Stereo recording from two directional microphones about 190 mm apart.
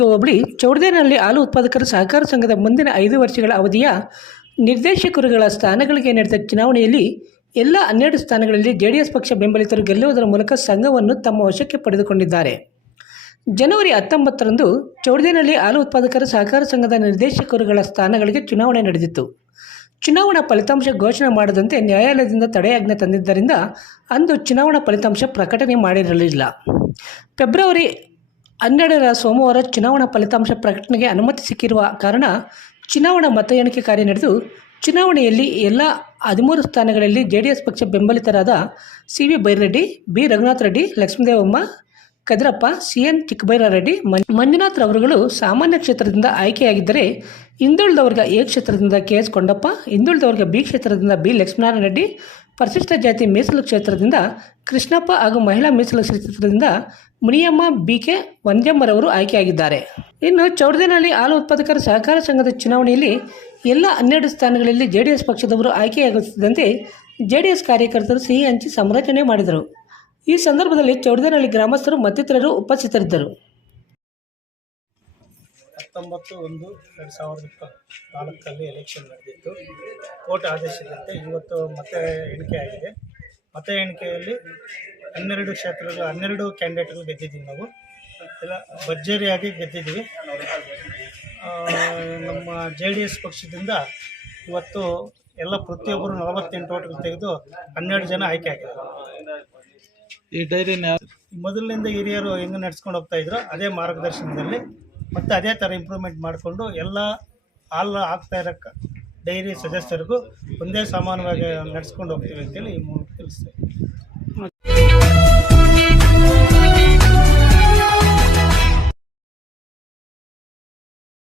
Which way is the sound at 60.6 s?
45° left (ahead or behind).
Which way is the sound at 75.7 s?
10° right (ahead or behind).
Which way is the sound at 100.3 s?
45° right (ahead or behind).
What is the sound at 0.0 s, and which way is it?
A woman's voice, 50° left (ahead or behind).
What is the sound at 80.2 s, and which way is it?
A man's voice, 10° right (ahead or behind).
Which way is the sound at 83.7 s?
Centre (ahead or behind).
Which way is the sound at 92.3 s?
5° right (ahead or behind).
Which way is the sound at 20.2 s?
45° left (ahead or behind).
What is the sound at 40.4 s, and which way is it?
A woman's voice, 40° left (ahead or behind).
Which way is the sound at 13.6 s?
45° left (ahead or behind).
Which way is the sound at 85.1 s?
5° right (ahead or behind).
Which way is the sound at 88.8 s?
Centre (ahead or behind).